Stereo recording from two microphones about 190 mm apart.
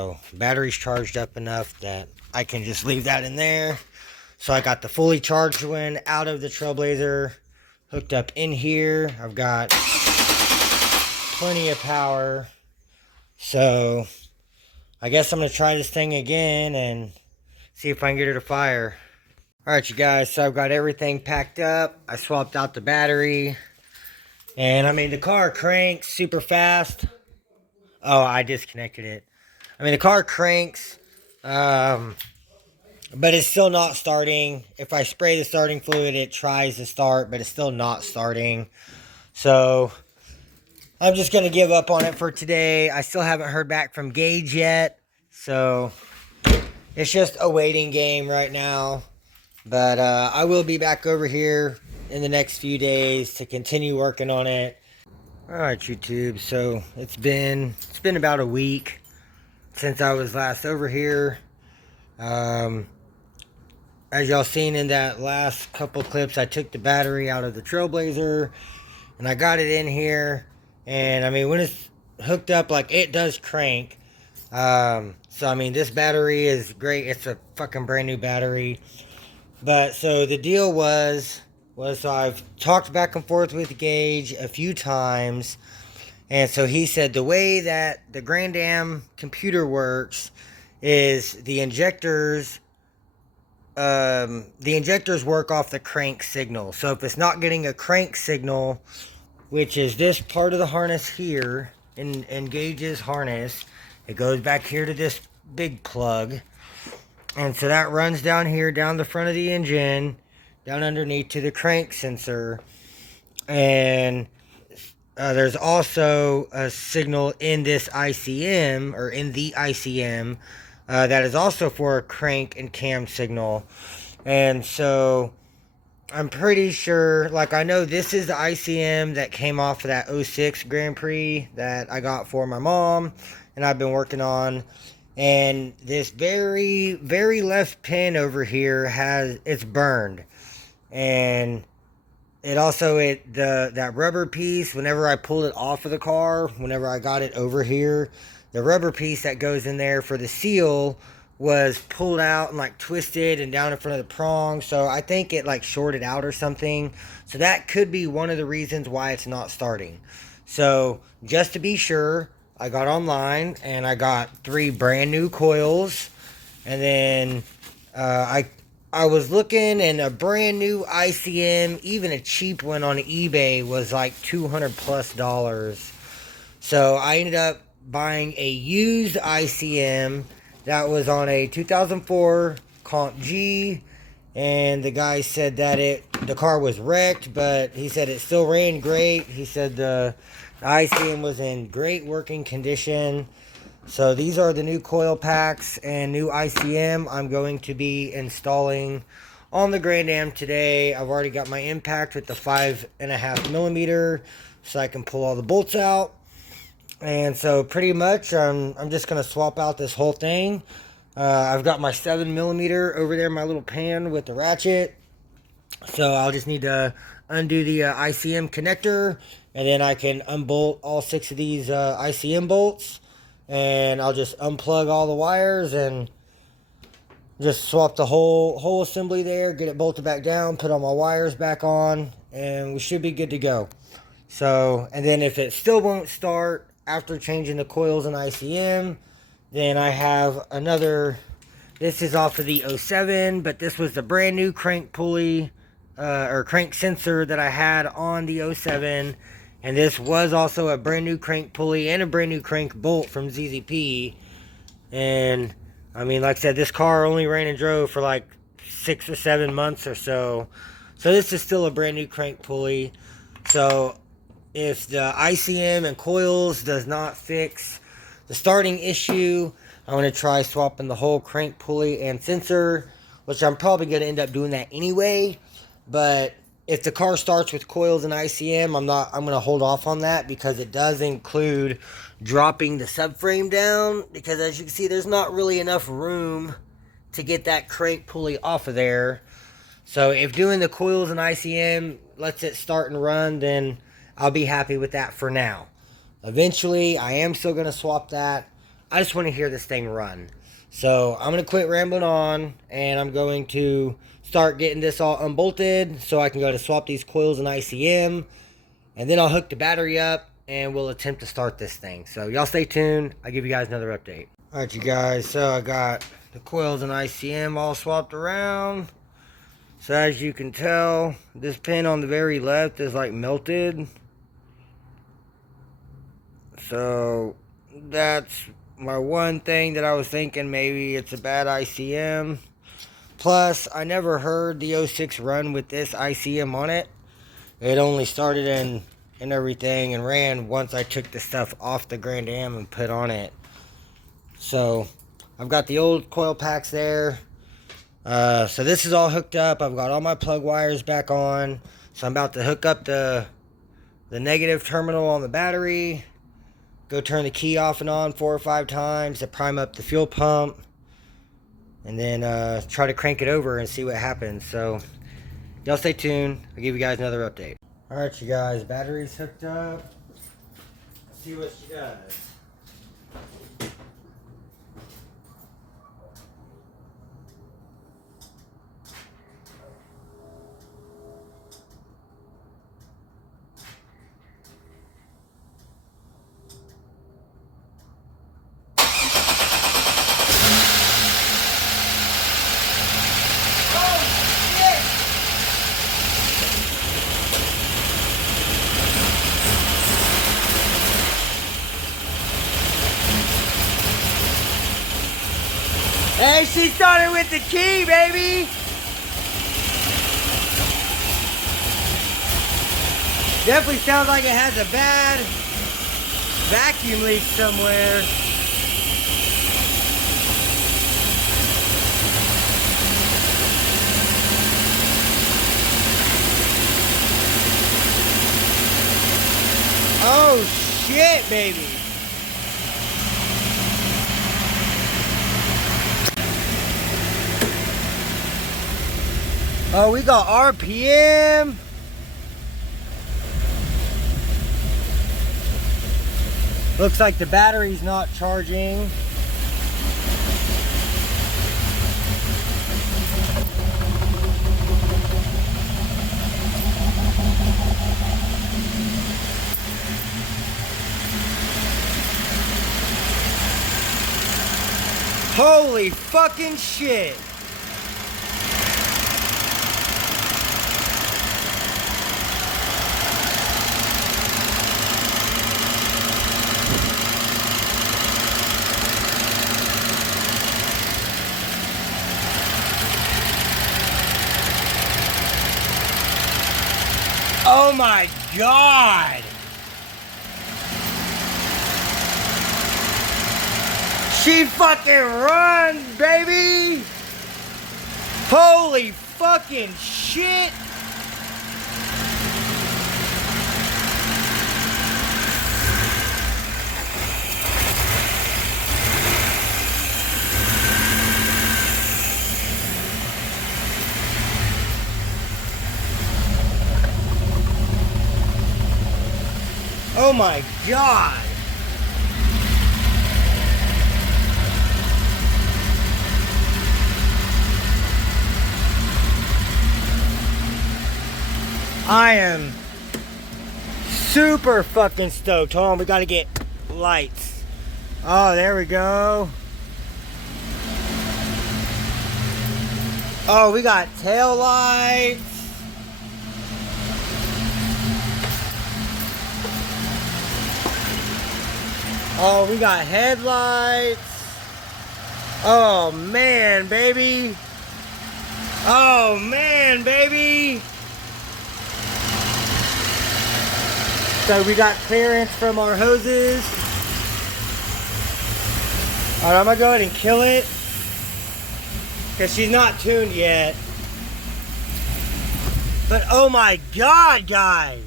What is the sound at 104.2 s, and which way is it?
Speech, 15° right (ahead or behind).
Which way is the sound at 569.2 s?
20° right (ahead or behind).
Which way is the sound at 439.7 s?
20° right (ahead or behind).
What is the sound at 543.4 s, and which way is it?
Speech, 15° right (ahead or behind).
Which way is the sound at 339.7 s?
15° right (ahead or behind).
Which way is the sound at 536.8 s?
50° right (ahead or behind).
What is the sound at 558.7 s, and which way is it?
Speech, 40° right (ahead or behind).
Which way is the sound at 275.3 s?
25° right (ahead or behind).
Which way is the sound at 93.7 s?
15° right (ahead or behind).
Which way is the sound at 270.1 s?
20° right (ahead or behind).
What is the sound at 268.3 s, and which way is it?
Speech, 25° right (ahead or behind).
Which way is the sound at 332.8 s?
20° right (ahead or behind).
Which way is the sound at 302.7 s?
30° right (ahead or behind).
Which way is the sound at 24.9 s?
60° right (ahead or behind).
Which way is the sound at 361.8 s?
20° right (ahead or behind).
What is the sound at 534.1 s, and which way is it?
Speech, 10° right (ahead or behind).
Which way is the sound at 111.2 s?
15° right (ahead or behind).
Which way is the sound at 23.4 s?
20° right (ahead or behind).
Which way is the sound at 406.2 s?
25° left (ahead or behind).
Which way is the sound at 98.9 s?
35° right (ahead or behind).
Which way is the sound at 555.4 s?
20° right (ahead or behind).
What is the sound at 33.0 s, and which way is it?
Speech, 45° right (ahead or behind).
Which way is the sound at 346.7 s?
20° right (ahead or behind).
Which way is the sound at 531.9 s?
5° right (ahead or behind).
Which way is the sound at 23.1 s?
5° right (ahead or behind).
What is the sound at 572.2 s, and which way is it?
Speech, 35° right (ahead or behind).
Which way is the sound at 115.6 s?
Centre (ahead or behind).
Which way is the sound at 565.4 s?
20° right (ahead or behind).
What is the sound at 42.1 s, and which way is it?
Speech, 5° right (ahead or behind).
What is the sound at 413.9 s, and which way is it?
Speech, 5° right (ahead or behind).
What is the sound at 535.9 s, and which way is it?
Speech, 35° right (ahead or behind).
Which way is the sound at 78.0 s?
30° right (ahead or behind).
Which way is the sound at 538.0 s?
20° right (ahead or behind).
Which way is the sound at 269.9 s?
5° right (ahead or behind).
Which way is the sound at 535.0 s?
30° right (ahead or behind).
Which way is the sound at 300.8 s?
35° right (ahead or behind).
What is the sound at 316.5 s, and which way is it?
Speech, 5° right (ahead or behind).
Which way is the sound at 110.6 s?
25° right (ahead or behind).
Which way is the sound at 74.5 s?
15° right (ahead or behind).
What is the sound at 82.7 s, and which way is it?
Speech, 20° right (ahead or behind).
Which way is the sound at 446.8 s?
20° right (ahead or behind).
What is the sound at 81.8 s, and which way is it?
Speech, 35° right (ahead or behind).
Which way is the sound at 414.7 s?
45° right (ahead or behind).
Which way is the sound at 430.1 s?
30° right (ahead or behind).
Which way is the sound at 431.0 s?
35° right (ahead or behind).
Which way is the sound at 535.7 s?
20° right (ahead or behind).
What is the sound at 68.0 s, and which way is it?
Speech, 30° right (ahead or behind).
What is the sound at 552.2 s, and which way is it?
Speech, 30° right (ahead or behind).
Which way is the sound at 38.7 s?
Centre (ahead or behind).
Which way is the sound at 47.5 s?
20° right (ahead or behind).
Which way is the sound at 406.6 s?
5° left (ahead or behind).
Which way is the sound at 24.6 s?
35° right (ahead or behind).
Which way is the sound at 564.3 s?
10° right (ahead or behind).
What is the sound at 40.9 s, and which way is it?
Speech, 40° right (ahead or behind).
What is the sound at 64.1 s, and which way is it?
Speech, 15° right (ahead or behind).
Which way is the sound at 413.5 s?
5° left (ahead or behind).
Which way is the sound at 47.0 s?
5° left (ahead or behind).